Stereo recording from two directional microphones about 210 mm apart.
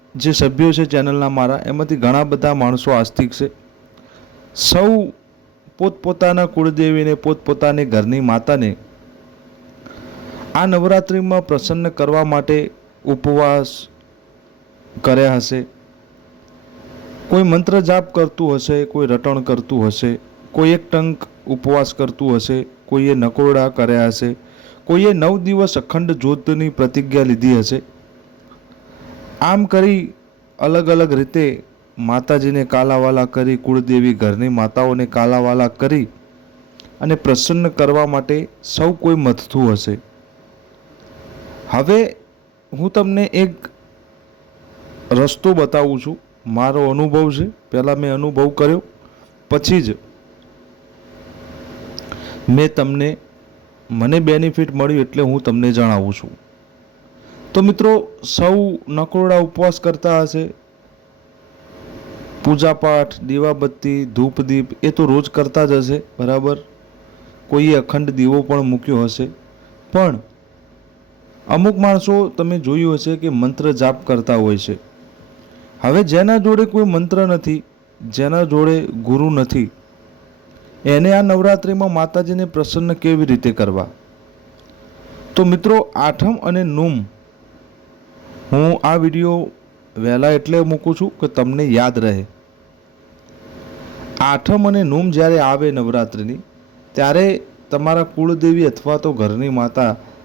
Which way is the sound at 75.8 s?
40° right (ahead or behind).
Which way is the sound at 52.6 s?
40° right (ahead or behind).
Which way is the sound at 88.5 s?
35° right (ahead or behind).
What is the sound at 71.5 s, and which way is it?
Speech, 30° right (ahead or behind).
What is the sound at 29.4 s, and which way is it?
A man's voice, 45° right (ahead or behind).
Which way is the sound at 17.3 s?
35° right (ahead or behind).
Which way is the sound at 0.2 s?
40° right (ahead or behind).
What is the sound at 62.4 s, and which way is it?
Speech, 40° right (ahead or behind).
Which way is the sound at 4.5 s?
40° right (ahead or behind).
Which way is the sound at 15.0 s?
40° right (ahead or behind).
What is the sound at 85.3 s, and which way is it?
A man's voice, 35° right (ahead or behind).